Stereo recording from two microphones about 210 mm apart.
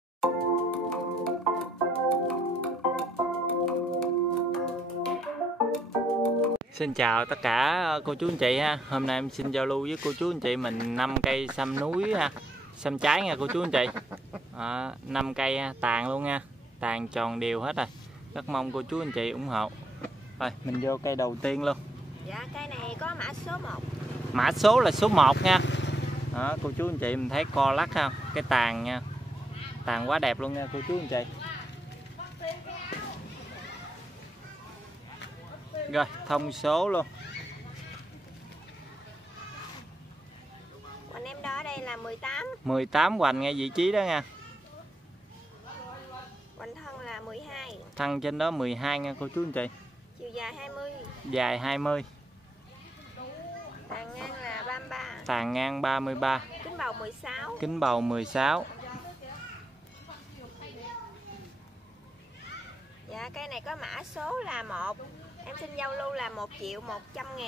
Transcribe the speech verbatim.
Xin chào tất cả cô chú anh chị ha. Hôm nay em xin giao lưu với cô chú anh chị mình năm cây sâm núi ha, sâm trái nha cô chú anh chị. À, năm cây tàn luôn nha, tàn tròn đều hết rồi. Rất mong cô chú anh chị ủng hộ. Rồi mình vô cây đầu tiên luôn. Dạ cây này có mã số một. Mã số là số một nha. Đó, cô chú anh chị mình thấy co lắc không? Cái tàn nha. Tàn quá đẹp luôn nha cô chú anh chị. Rồi thông số luôn. Hoành em đo đây là mười tám. mười tám hoành ngay vị trí đó nha. Hoành thân là mười hai. Thân trên đó mười hai nha cô chú anh chị. Chiều dài hai mươi. Dài hai mươi. Tàn ngang là ba mươi ba. Tàn ngang ba mươi ba. Kính bầu mười sáu. Kính bầu mười sáu. Dạ cây này có mã số là một. Em xin giao lưu là một triệu một trăm ngàn.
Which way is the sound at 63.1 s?
Centre (ahead or behind).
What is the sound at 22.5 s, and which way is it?
Vehicle, centre (ahead or behind).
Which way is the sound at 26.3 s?
10° left (ahead or behind).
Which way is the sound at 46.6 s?
Centre (ahead or behind).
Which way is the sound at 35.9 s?
Centre (ahead or behind).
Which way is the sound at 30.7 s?
20° left (ahead or behind).